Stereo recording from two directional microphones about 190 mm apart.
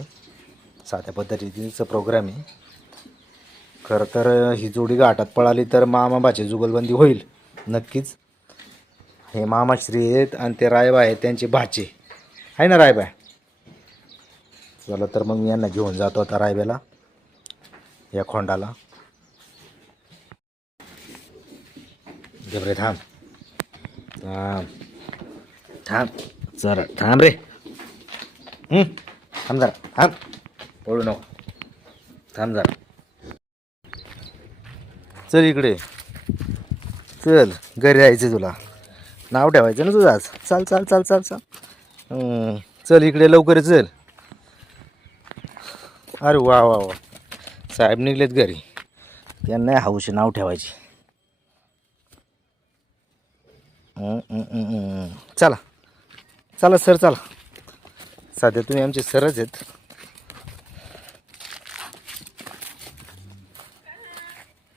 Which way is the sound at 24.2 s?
5° left (ahead or behind).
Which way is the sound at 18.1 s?
10° left (ahead or behind).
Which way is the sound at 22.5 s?
20° left (ahead or behind).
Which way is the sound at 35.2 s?
Centre (ahead or behind).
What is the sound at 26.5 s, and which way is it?
Speech, 35° left (ahead or behind).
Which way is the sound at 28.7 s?
35° left (ahead or behind).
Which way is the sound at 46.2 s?
10° left (ahead or behind).